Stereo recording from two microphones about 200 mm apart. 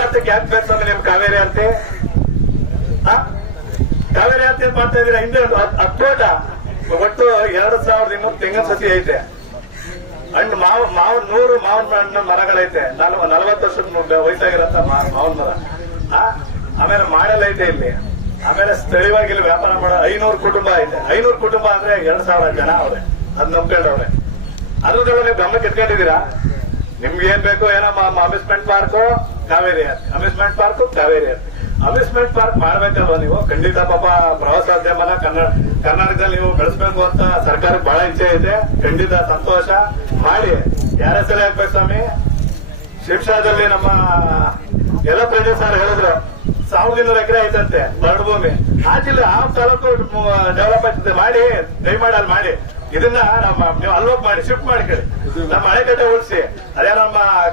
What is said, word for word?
Gap ಬೇಸಲ್ಲ ನಿಮ್ ಕಾವೇರಿ ಅಂತೆ ಕಾವೇರಿ ಅಂತ ಮಾಡ್ತಾ ಇದ್ರೆ ಹಿಂದೆ ಹತ್ತೋಟ ಒಟ್ಟು ಎರಡು ಸಾವಿರದ ಇನ್ನೂರು ತೆಂಗಿನ ಸಸಿ ಐತೆ ಹಣ್ಣು ಮಾವ ಮಾವನ್ ನೂರು ಮಾವನ ಹಣ್ಣು ಮರಗಳೈತೆ ನಲ್ವ ನಲ್ವತ್ತು ವರ್ಷದ ವಯಸ್ಸಾಗಿರತ್ತ ಮಾವನ್ ಮರ ಆಮೇಲೆ ಮಾಡೆಲ್ ಐತೆ ಇಲ್ಲಿ. ಆಮೇಲೆ ಸ್ಥಳೀಯವಾಗಿ ಇಲ್ಲಿ ವ್ಯಾಪಾರ ಮಾಡೋ ಐನೂರು ಕುಟುಂಬ ಐತೆ. ಐನೂರು ಕುಟುಂಬ ಅಂದ್ರೆ ಎರಡ್ ಸಾವಿರ ಜನ ಅವ್ರೆ, ಅದ್ ನಂಬ್ಕೊಂಡವ್ರೆ. ಅದ್ರದ್ದೆಲ್ಲ ನೀವು ಗಮನಕ್ಕೆ ಇಟ್ಕೊಂಡಿದ್ದೀರಾ? ನಿಮ್ಗೆ ಏನ್ ಬೇಕು ಏನೋ ಅಮ್ಯೂಸ್ಮೆಂಟ್ ಪಾರ್ಕು ಕಾವೇರಿ ಅಂತ, ಅಮ್ಯೂಸ್ಮೆಂಟ್ ಪಾರ್ಕು ಕಾವೇರಿ ಅಂತ. ಅಮ್ಯೂಸ್ಮೆಂಟ್ ಪಾರ್ಕ್ ಮಾಡ್ಬೇಕಲ್ವಾ ನೀವು? ಖಂಡಿತ ಪಾಪ ಪ್ರವಾಸೋದ್ಯಮನ ಕನ್ನಡ ಕರ್ನಾಟಕದಲ್ಲಿ ನೀವು ಬೆಳೆಸಬೇಕು ಅಂತ ಸರ್ಕಾರಕ್ಕೆ ಬಹಳ ಇಚ್ಛೆ ಇದೆ. ಖಂಡಿತ ಸಂತೋಷ ಮಾಡಿ. ಯಾರ ಸಲ ಹಾಕ್ಬೇಕು ಸ್ವಾಮಿ? ಶಿಕ್ಷಾದಲ್ಲಿ ನಮ್ಮ ಎಲ್ಲ ಪ್ರದೇಶ ಹೇಳಿದ್ರು ಸಾವಿರದ ಇನ್ನೂರು ಎಕರೆ ಐತಂತೆ ಬರಡು ಭೂಮಿ. ಆ ಜಿಲ್ಲೆ ಆ ತಾಲೂಕು ಡೆವಲಪ್ ಆಗ್ತದೆ. ಮಾಡಿ ದಯಮಾಡಿ ಅಲ್ಲಿ ಮಾಡಿ. ಇದನ್ನ ನಮ್ಮ ನೀವು ಅಲ್ಲೋಗಿ ಮಾಡಿ ಶಿಫ್ಟ್ ಮಾಡ್ಕೊಳ್ಳಿ. ನಮ್ಮ ಹಳೆಕಟ್ಟೆ ಉಳಿಸಿ. ಅದೇ ನಮ್ಮ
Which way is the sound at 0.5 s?
40° right (ahead or behind).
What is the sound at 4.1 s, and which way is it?
A man's voice, 40° right (ahead or behind).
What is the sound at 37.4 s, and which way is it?
A man's voice, 40° right (ahead or behind).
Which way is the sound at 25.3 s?
40° right (ahead or behind).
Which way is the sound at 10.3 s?
40° right (ahead or behind).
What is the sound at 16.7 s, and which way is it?
A man's voice, 45° right (ahead or behind).